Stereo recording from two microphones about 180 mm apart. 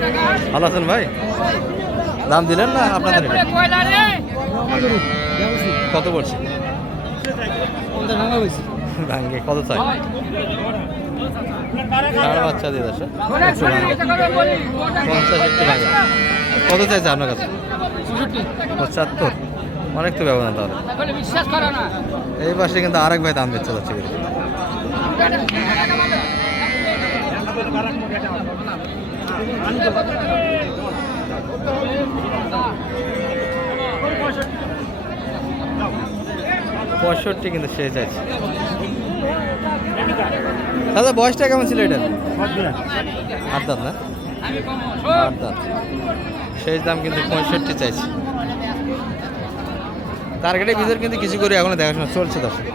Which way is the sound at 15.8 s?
25° right (ahead or behind).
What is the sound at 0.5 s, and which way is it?
A man's voice, 10° left (ahead or behind).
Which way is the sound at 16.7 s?
5° left (ahead or behind).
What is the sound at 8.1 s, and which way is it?
Speech, 5° left (ahead or behind).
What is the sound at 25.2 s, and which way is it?
Speech, 55° left (ahead or behind).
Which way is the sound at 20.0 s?
5° left (ahead or behind).